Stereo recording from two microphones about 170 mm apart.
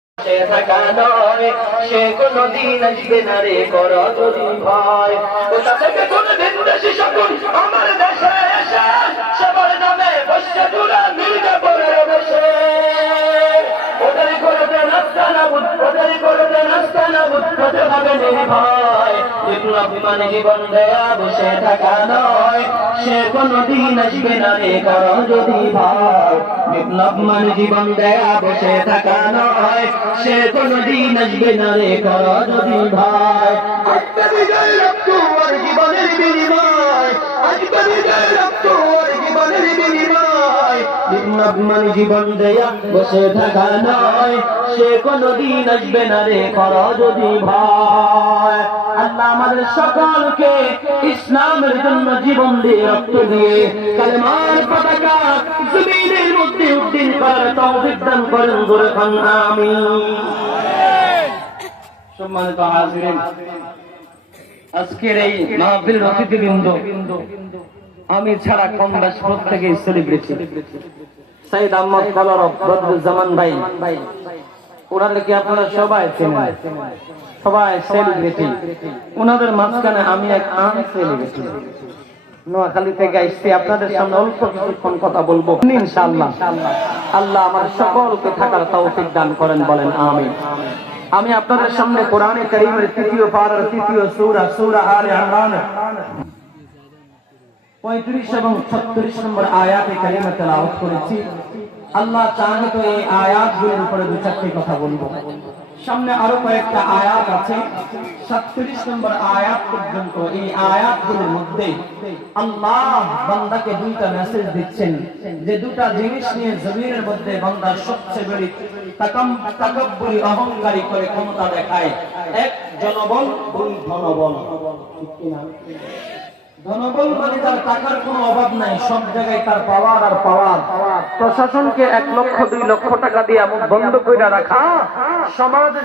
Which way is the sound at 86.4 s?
25° right (ahead or behind).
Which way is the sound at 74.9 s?
30° right (ahead or behind).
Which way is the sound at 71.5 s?
25° right (ahead or behind).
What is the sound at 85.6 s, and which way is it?
Speech, centre (ahead or behind).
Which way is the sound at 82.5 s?
10° right (ahead or behind).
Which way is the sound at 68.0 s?
60° right (ahead or behind).